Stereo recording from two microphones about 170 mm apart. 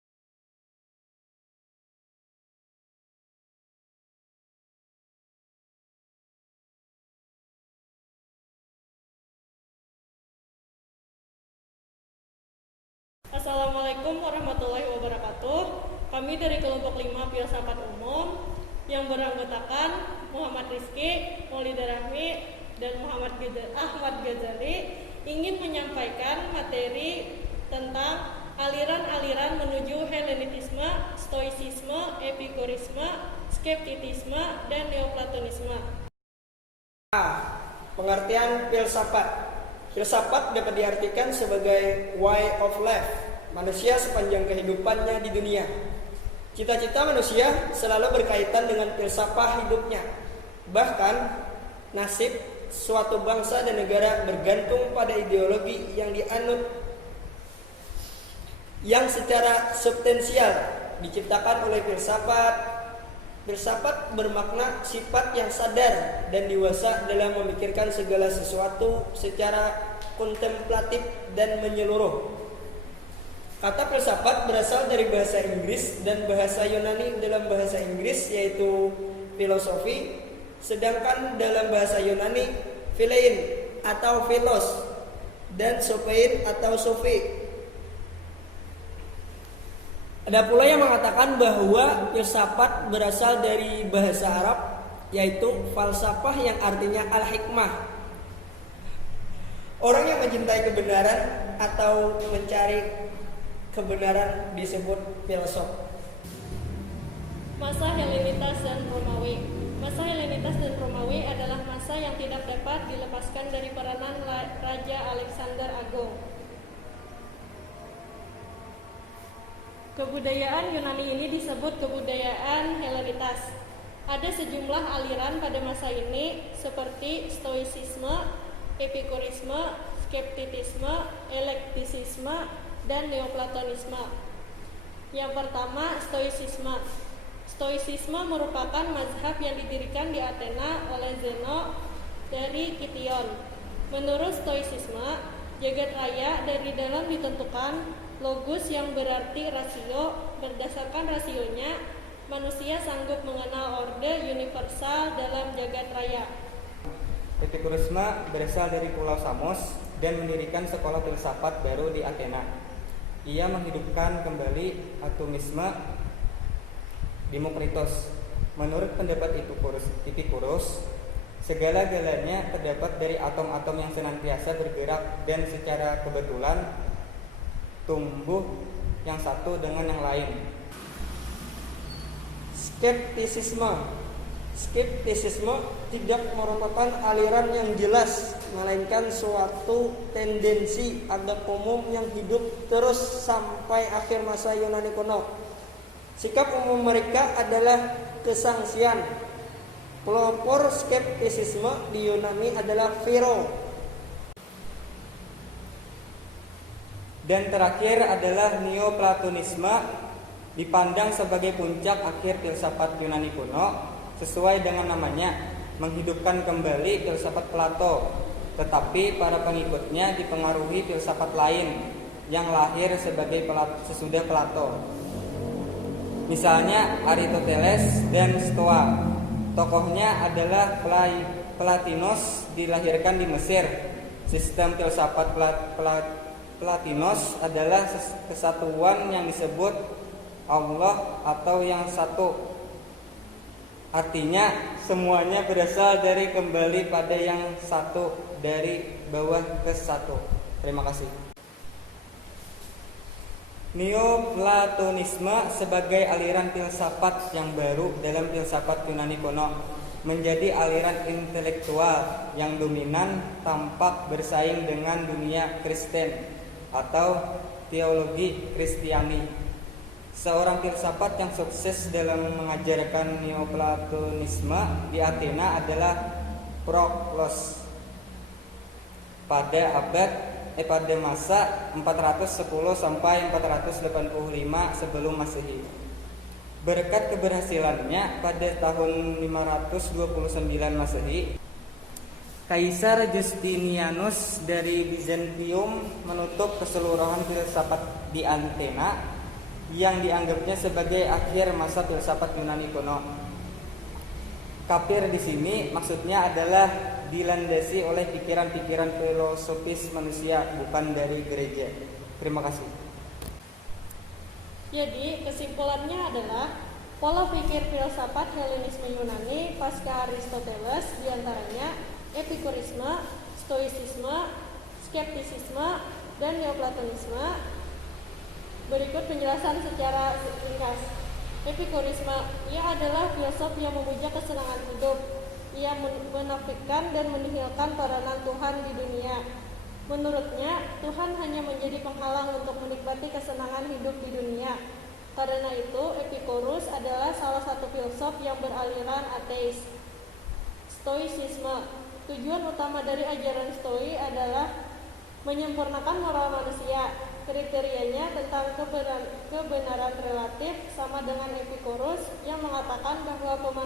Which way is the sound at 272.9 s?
30° right (ahead or behind).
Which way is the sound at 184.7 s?
30° right (ahead or behind).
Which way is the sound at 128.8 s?
25° right (ahead or behind).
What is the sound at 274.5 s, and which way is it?
Speech, 35° right (ahead or behind).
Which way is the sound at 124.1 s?
30° right (ahead or behind).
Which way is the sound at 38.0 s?
35° right (ahead or behind).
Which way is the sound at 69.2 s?
40° right (ahead or behind).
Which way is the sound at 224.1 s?
30° right (ahead or behind).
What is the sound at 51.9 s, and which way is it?
A woman's voice, 30° right (ahead or behind).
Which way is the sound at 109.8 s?
30° right (ahead or behind).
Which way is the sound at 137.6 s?
30° right (ahead or behind).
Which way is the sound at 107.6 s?
30° right (ahead or behind).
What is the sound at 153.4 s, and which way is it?
A woman's voice, 30° right (ahead or behind).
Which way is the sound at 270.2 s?
35° right (ahead or behind).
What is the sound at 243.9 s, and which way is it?
A man's voice, 30° right (ahead or behind).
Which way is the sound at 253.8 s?
35° right (ahead or behind).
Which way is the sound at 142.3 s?
30° right (ahead or behind).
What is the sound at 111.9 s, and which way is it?
A woman's voice, 30° right (ahead or behind).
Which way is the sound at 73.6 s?
35° right (ahead or behind).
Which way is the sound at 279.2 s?
30° right (ahead or behind).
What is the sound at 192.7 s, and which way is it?
A man's voice, 30° right (ahead or behind).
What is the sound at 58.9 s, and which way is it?
A woman's voice, 35° right (ahead or behind).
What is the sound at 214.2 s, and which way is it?
A man's voice, 30° right (ahead or behind).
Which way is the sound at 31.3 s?
40° right (ahead or behind).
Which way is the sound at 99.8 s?
35° right (ahead or behind).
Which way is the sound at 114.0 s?
30° right (ahead or behind).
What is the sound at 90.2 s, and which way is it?
A woman's voice, 35° right (ahead or behind).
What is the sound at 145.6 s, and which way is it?
A woman's voice, 30° right (ahead or behind).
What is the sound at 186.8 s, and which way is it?
A man's voice, 30° right (ahead or behind).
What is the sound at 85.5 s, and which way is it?
A man's voice, 45° right (ahead or behind).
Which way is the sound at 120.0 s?
15° right (ahead or behind).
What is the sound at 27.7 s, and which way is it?
A woman's voice, 45° right (ahead or behind).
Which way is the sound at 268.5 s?
30° right (ahead or behind).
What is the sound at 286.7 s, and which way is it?
Speech, 30° right (ahead or behind).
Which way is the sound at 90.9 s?
35° right (ahead or behind).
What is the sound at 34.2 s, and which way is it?
A woman's voice, 40° right (ahead or behind).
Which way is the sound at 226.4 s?
30° right (ahead or behind).